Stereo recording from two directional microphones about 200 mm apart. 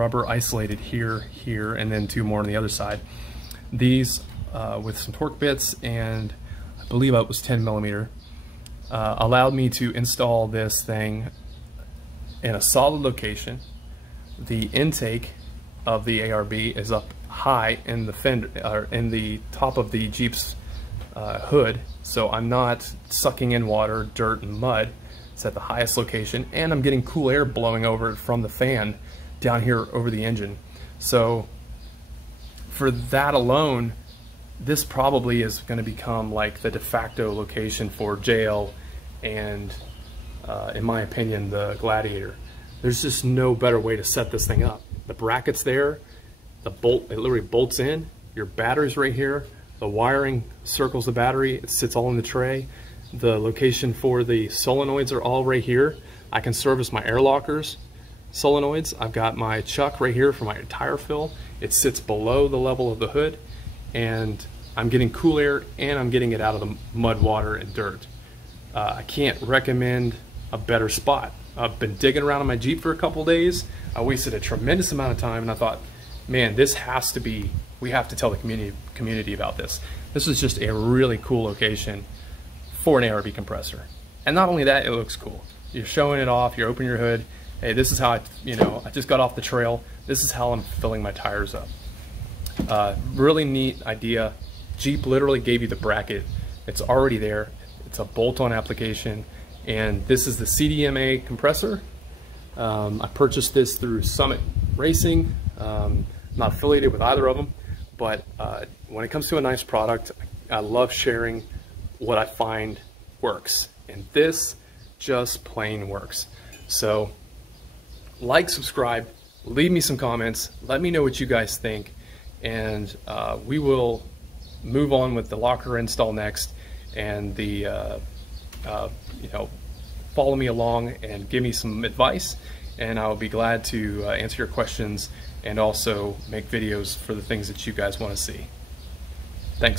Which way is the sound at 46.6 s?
5° right (ahead or behind).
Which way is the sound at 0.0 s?
5° right (ahead or behind).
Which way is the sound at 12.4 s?
10° right (ahead or behind).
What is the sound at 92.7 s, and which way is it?
Speech, 10° right (ahead or behind).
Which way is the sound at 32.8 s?
10° right (ahead or behind).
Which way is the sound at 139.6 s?
Centre (ahead or behind).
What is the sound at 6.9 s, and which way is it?
Speech, 25° right (ahead or behind).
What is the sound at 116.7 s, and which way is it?
Speech, centre (ahead or behind).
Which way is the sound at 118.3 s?
Centre (ahead or behind).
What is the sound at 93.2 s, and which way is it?
Speech, 10° right (ahead or behind).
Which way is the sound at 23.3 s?
15° right (ahead or behind).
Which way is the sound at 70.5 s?
5° right (ahead or behind).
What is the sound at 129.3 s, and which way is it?
Speech, centre (ahead or behind).